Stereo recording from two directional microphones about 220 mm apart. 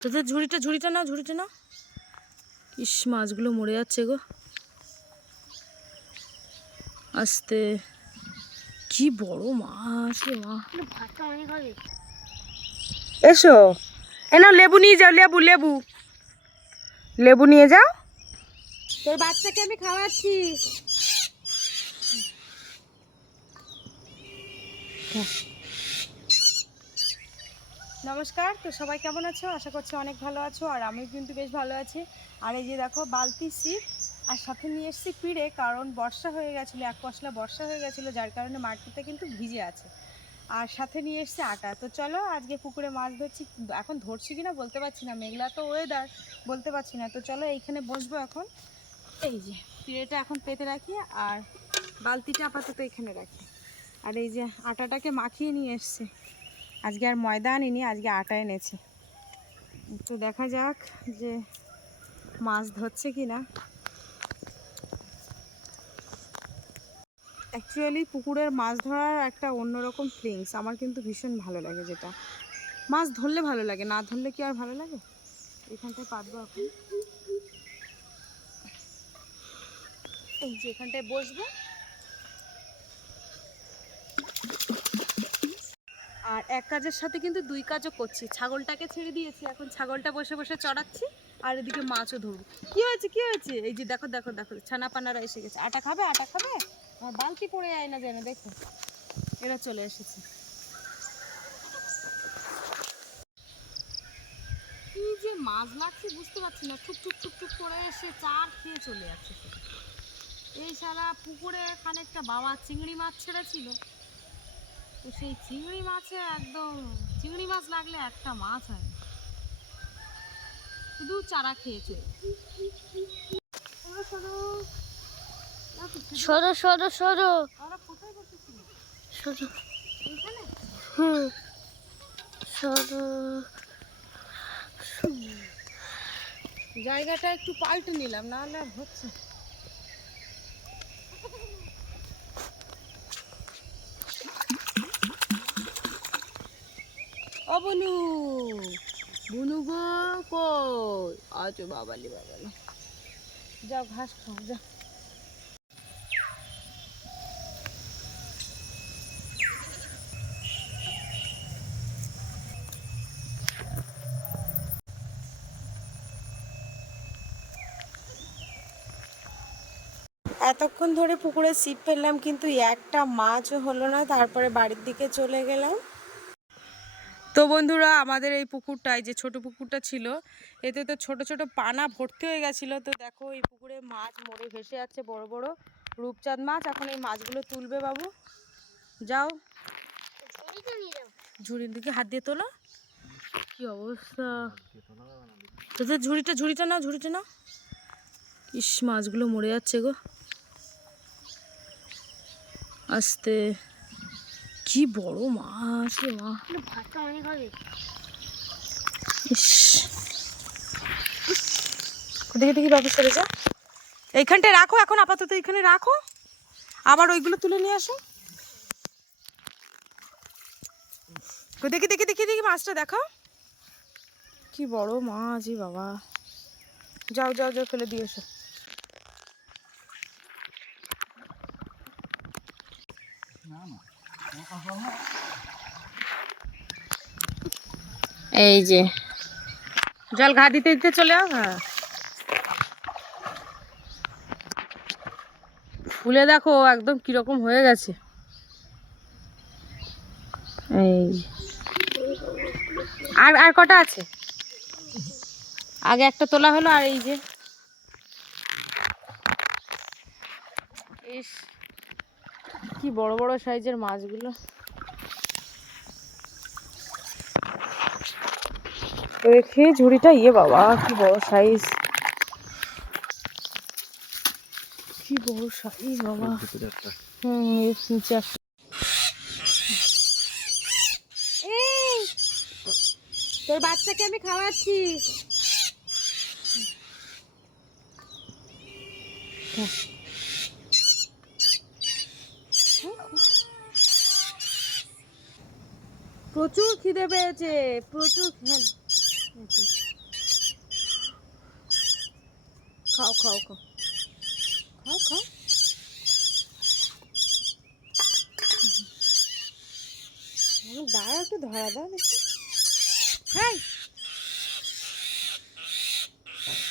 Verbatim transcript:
তোদের ঝুড়িটা ঝুড়িটা নাও ঝুড়িটা নাও। ইস মাছগুলো মরে যাচ্ছে গো। আস্তে কি বড় মাছ রে মা। এসো এ নাও লেবু নিয়ে যাও, লেবু লেবু লেবু নিয়ে যাও। তোর বাচ্চাকে আমি খাওয়াচ্ছি। নমস্কার, তো সবাই কেমন আছো? আশা করছি অনেক ভালো আছো, আর আমি কিন্তু বেশ ভালো আছি। আর এই যে দেখো বালতি ছিপ আর সাথে নিয়ে এসেছি পিড়ে, কারণ বর্ষা হয়ে গেছিলো, এক পশলা বর্ষা হয়ে গেছিলো, যার কারণে মাটিটা কিন্তু ভিজে আছে। আর সাথে নিয়ে এসছে আটা। তো চলো আজকে পুকুরে মাছ ধরছি, এখন ধরছি কিনা বলতে পারছি না, মেঘলা তো ওয়েদার, বলতে পারছি না। তো চলো এইখানে বসবো এখন। এই যে পিড়েটা এখন পেতে রাখি আর বালতিটা আপাতত এখানে রাখি। আর এই যে আটাটাকে মাখিয়ে নিয়ে এসছে, আজকে আর ময়দা আনিনি, আজকে আটা এনেছি। তো দেখা যাক যে মাছ ধরছে কি না। অ্যাকচুয়ালি পুকুরের মাছ ধরার একটা অন্যরকম ফিলিংস আমার কিন্তু ভীষণ ভালো লাগে, যেটা মাছ ধরলে ভালো লাগে, না ধরলে কি আর ভালো লাগে। এখানটায় পাতবো এখন, এই যে এখানটায় বসবো। আর এক কাজের সাথে কিন্তু দুই কাজও করছি। ছাগলটাকে ছেড়ে দিয়েছি, এখন ছাগলটা বসে বসে চড়াচ্ছি, আর এদিকে মাছও ধরবো। কি হয়েছে কি হয়েছে? এই যে দেখো দেখো দেখো ছানা পানারা এসে গেছে। আটা খাবে আটা খাবে? আমার বালতি পড়ে যায় না যেন, দেখো এরা চলে এসেছে। কি যে মাছ লাগছে বুঝতে পারছি না, টুক টুক টুক টুক করে এসে চার খেয়ে চলে যাচ্ছে। এই সারা পুকুরে খানিকটা বাবা চিংড়ি মাছ ছেড়েছিল, তো সেই চিংড়ি মাছে একদম চিংড়ি মাছ লাগলে একটা মাছ হয়, শুধু চারা খেয়েছে। সরো সরো সরো সরো হুম সরো। জায়গাটা একটু পাল্টে নিলাম, না হলে হচ্ছে। ও বনু বনু গো কই আছো? বাবালি বাবালি যাও ঘাস খাও যাও। এতক্ষণ ধরে পুকুরে ছিপ ফেললাম, কিন্তু একটা মাছও হলো না। তারপরে বাড়ির দিকে চলে গেলাম। তো বন্ধুরা আমাদের এই পুকুরটায় যে ছোট পুকুরটা ছিল এতে তো ছোট ছোট পানা ভর্তি হয়ে গেছিলো। তো দেখো এই পুকুরে মাছ মরে ভেসে যাচ্ছে, বড় বড় রূপচাঁদ মাছ। এখন এই মাছগুলো তুলবে বাবু, যাও ঝুড়ির দিকে হাত দিয়ে তোলো। কি অবস্থা, তোদের ঝুড়িটা ঝুড়িটা নাও ঝুড়িটা নাও। ইস মাছগুলো মরে যাচ্ছে গো, আস্তে। কি বড় মাছ রে মা, ইস দেখি দেখি বাবু চলে যা, এইখানটায় রাখো এখন আপাতত, এইখানে রাখো, আবার ওইগুলো তুলে নিয়ে আসো। দেখি দেখি দেখি দেখি মাছটা দেখাও, কি বড় মাছ ই বাবা। যাও যাও যাও ফেলে দিয়ে এসো। এই যে জল ঘা দিতে দিতে চলে যাও। হ্যাঁ ফুলে দেখো একদম কিরকম হয়ে গেছে। এই আর আর কটা আছে, আগে একটা তোলা হলো। আর এই যে ইস কি বড় বড় সাইজের মাছগুলো। দেখি ঝুড়িটা, ইয়ে বাবা কি বড় সাইজ, কি বড় সাইজ বাবা। হুম নিচে আসছে। এই তোর বাচ্চাকে আমি খাওয়াচ্ছি। প্রচুর খিদে পেয়েছে, প্রচুর। খাও খাও খাও খাও খাও। দাঁড়া একটু ধরা দাও দেখি। হ্যাঁ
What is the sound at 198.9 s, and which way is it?
Speech, 5° right (ahead or behind).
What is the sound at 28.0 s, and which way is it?
Speech, 20° left (ahead or behind).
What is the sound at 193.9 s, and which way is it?
Speech, 10° right (ahead or behind).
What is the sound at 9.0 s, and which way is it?
Speech, 20° right (ahead or behind).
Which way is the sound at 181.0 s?
10° right (ahead or behind).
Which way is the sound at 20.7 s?
25° left (ahead or behind).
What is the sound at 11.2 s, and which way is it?
Speech, 40° right (ahead or behind).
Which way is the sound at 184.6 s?
15° left (ahead or behind).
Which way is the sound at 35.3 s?
15° left (ahead or behind).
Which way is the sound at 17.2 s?
5° left (ahead or behind).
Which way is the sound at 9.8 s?
10° right (ahead or behind).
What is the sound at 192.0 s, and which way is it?
Speech, 10° right (ahead or behind).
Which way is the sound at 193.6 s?
5° left (ahead or behind).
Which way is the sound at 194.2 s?
5° left (ahead or behind).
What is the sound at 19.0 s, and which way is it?
Speech, 10° left (ahead or behind).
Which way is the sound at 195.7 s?
10° right (ahead or behind).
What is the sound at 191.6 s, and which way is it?
Speech, 30° right (ahead or behind).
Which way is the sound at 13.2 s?
15° left (ahead or behind).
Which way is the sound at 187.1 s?
10° right (ahead or behind).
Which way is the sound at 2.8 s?
10° right (ahead or behind).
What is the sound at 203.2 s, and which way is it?
Speech, 5° right (ahead or behind).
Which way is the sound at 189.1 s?
10° right (ahead or behind).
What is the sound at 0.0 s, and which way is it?
Speech, 10° right (ahead or behind).